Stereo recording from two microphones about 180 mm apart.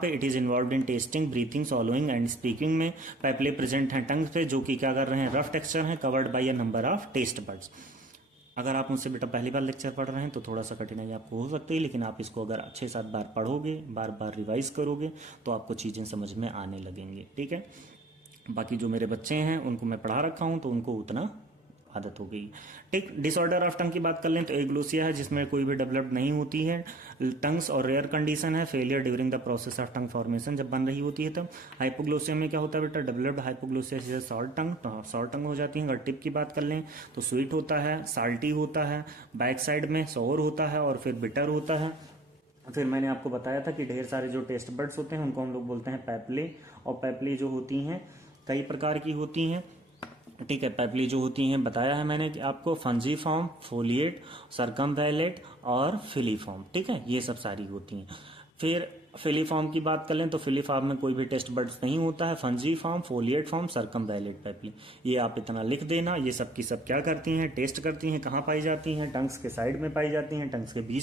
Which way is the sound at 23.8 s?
50° right (ahead or behind).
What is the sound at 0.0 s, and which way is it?
Speech, 50° right (ahead or behind).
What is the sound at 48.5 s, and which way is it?
Speech, 30° right (ahead or behind).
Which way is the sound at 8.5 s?
45° right (ahead or behind).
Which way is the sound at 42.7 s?
15° right (ahead or behind).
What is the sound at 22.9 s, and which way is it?
Speech, 50° right (ahead or behind).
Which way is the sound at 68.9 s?
25° right (ahead or behind).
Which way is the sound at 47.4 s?
15° right (ahead or behind).